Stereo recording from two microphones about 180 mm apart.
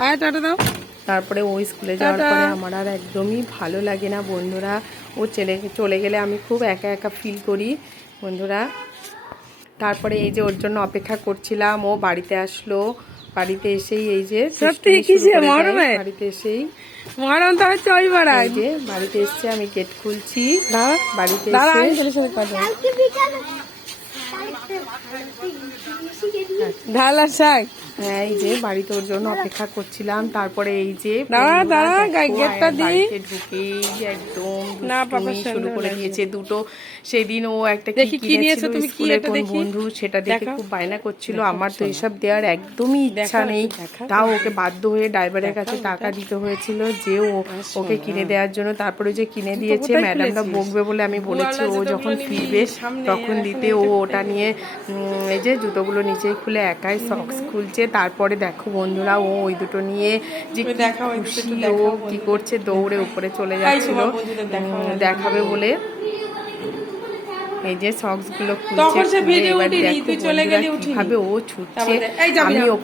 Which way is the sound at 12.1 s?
5° right (ahead or behind).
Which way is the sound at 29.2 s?
15° left (ahead or behind).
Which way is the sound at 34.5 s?
5° left (ahead or behind).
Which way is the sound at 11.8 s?
15° right (ahead or behind).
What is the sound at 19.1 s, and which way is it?
Speech, 5° right (ahead or behind).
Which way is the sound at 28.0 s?
5° right (ahead or behind).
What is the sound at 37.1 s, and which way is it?
Speech, centre (ahead or behind).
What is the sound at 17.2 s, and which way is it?
Speech, 5° left (ahead or behind).